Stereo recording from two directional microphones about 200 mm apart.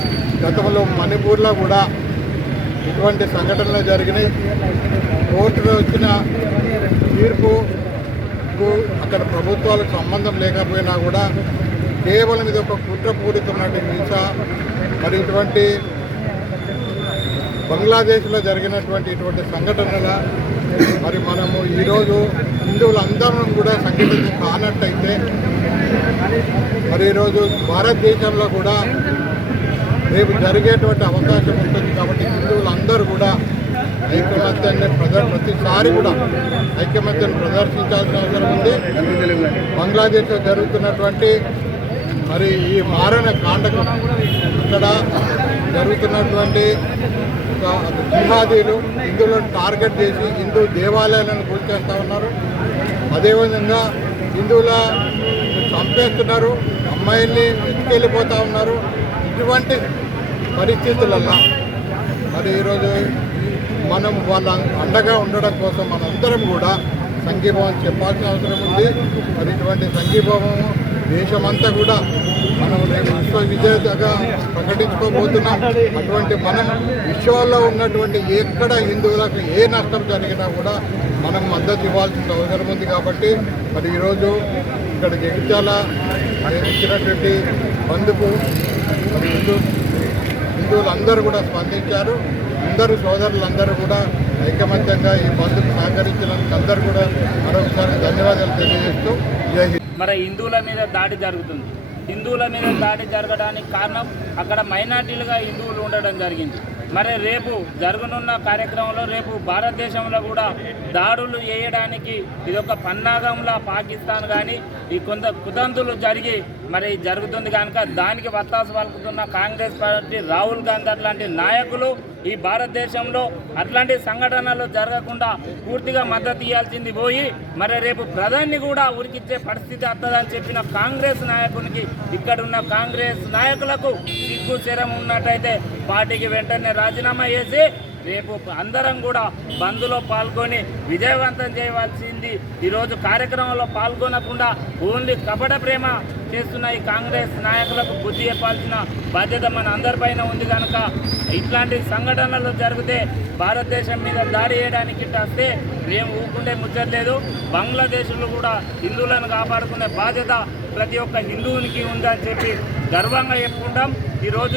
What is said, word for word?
గతంలో మణిపూర్లో కూడా ఇటువంటి సంఘటనలు జరిగినాయి. కోర్టులో వచ్చిన తీర్పుకు అక్కడ ప్రభుత్వాలకు సంబంధం లేకపోయినా కూడా కేవలం ఇది ఒక కుట్రపూరితమైన హింస. మరి ఇటువంటి బంగ్లాదేశ్లో జరిగినటువంటి ఇటువంటి సంఘటనల మరి మనము ఈరోజు హిందువులందరం కూడా సంఘటితం కానట్టయితే మరి ఈరోజు భారతదేశంలో కూడా రేపు జరిగేటువంటి అవకాశం ఉంటుంది. కాబట్టి హిందువులందరూ కూడా ఐకమత్యాన్ని ప్రదర్ ప్రతిసారి కూడా ఐకమత్యాన్ని ప్రదర్శించాల్సిన అవసరం ఉంది. బంగ్లాదేశ్లో జరుగుతున్నటువంటి మరి ఈ మారణ కాండకం అక్కడ జరుగుతున్నటువంటి జిహాదీలు హిందువులను టార్గెట్ చేసి హిందూ దేవాలయాలను కూల్చేస్తూ ఉన్నారు. అదేవిధంగా హిందువుల చంపేస్తున్నారు, అమ్మాయిల్ని ఎత్తుకెళ్ళిపోతూ ఉన్నారు. ఇటువంటి పరిస్థితులలో మరి ఈరోజు మనం వాళ్ళ అండగా ఉండడం కోసం మనందరం కూడా సంఘీభావం చెప్పాల్సిన అవసరం ఉంది. మరి ఇటువంటి సంఘీభావం దేశమంతా కూడా మనం రేపు విశ్వ విజేతగా ప్రకటించుకోబోతున్నాం. అటువంటి మనం విశ్వంలో ఉన్నటువంటి ఎక్కడ హిందువులకు ఏ నష్టం జరిగినా కూడా మనం మద్దతు ఇవ్వాల్సిన అవసరం ఉంది. కాబట్టి మరి ఈరోజు ఇక్కడ జగిత్యాల ఇచ్చినటువంటి బంధుకు మరి హిందూ హిందువులందరూ కూడా స్పందించారు. అందరూ సోదరులందరూ కూడా ఐకమత్యంగా ఈ బంధుకు సహకరించినందుకు అందరూ కూడా మరొకసారి ధన్యవాదాలు తెలియజేస్తూ జై హింద్. మరి హిందువుల మీద దాడి జరుగుతుంది. హిందువుల మీద దాడి జరగడానికి కారణం అక్కడ మైనార్టీలుగా హిందువులు ఉండడం జరిగింది. మరి రేపు జరగనున్న కార్యక్రమంలో రేపు భారతదేశంలో కూడా దాడులు చేయడానికి ఇదొక పన్నాగంలా పాకిస్తాన్ కానీ ఈ కొంత కుతంతులు జరిగి మరి జరుగుతుంది కనుక దానికి వత్తాసు పలుకుతున్న కాంగ్రెస్ పార్టీ రాహుల్ గాంధీ అట్లాంటి నాయకులు ఈ భారతదేశంలో అట్లాంటి సంఘటనలు జరగకుండా పూర్తిగా మద్దతు ఇవ్వాల్సింది పోయి మరి రేపు ప్రధాని కూడా ఉరికిచ్చే పరిస్థితి వస్తుందని చెప్పిన కాంగ్రెస్ నాయకునికి ఇక్కడున్న కాంగ్రెస్ నాయకులకు సిగ్గు శరం ఉన్నట్టయితే పార్టీకి వెంటనే రాజీనామా చేసి రేపు అందరం కూడా బంద్లో పాల్గొని విజయవంతం చేయవలసింది. ఈరోజు కార్యక్రమంలో పాల్గొనకుండా ఓన్లీ కపట ప్రేమ చేస్తున్న ఈ కాంగ్రెస్ నాయకులకు బుద్ధి చెప్పాల్సిన బాధ్యత మన అందరిపైన ఉంది కనుక ఇట్లాంటి సంఘటనలు జరిగితే భారతదేశం మీద దాడి చేయడానికి వస్తే మేము ఊరుకుంటే ముచ్చట్లేదు. బంగ్లాదేశ్లో కూడా హిందువులను కాపాడుకునే బాధ్యత ప్రతి ఒక్క హిందువునికి ఉందని చెప్పి గర్వంగా చెప్పుకుంటాం. ఈరోజు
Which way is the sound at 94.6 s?
15° left (ahead or behind).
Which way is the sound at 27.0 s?
15° left (ahead or behind).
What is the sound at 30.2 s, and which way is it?
Speech, 15° left (ahead or behind).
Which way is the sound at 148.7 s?
20° left (ahead or behind).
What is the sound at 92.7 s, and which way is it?
Speech, 15° left (ahead or behind).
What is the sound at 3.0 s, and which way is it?
Speech, 15° left (ahead or behind).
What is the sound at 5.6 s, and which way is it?
Speech, 15° left (ahead or behind).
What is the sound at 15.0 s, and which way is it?
Speech, 15° left (ahead or behind).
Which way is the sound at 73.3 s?
20° left (ahead or behind).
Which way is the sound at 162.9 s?
15° left (ahead or behind).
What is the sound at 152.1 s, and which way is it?
Speech, 20° left (ahead or behind).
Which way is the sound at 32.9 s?
15° left (ahead or behind).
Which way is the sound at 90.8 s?
15° left (ahead or behind).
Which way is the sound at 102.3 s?
20° left (ahead or behind).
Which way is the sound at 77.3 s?
15° left (ahead or behind).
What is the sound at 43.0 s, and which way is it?
Speech, 15° left (ahead or behind).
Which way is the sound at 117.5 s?
20° left (ahead or behind).